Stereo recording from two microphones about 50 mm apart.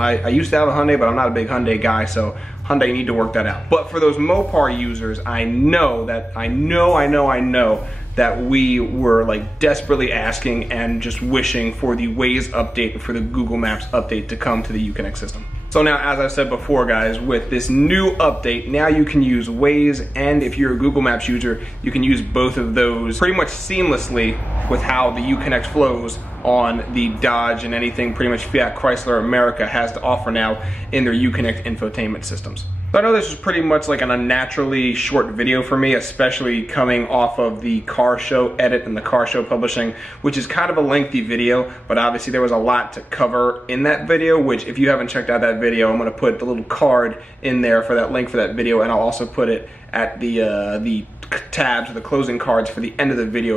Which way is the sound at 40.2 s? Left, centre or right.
Centre.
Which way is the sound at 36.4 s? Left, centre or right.
Left.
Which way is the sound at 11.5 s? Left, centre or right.
Left.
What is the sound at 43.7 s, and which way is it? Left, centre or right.
Speech, centre.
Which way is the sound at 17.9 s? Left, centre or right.
Centre.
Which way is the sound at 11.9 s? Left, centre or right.
Centre.